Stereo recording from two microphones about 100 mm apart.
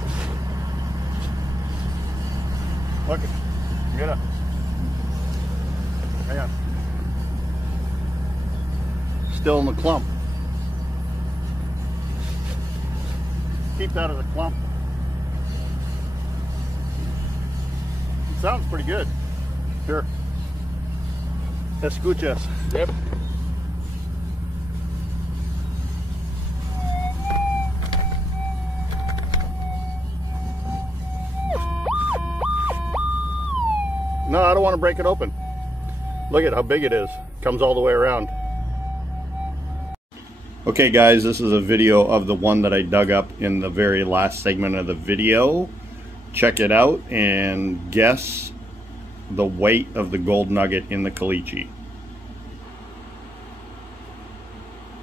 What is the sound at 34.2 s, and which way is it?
Speech, 20° right (ahead or behind).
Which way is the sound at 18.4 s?
20° right (ahead or behind).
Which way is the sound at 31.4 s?
10° right (ahead or behind).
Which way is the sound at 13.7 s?
15° right (ahead or behind).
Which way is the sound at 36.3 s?
20° right (ahead or behind).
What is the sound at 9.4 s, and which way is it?
Speech, 15° right (ahead or behind).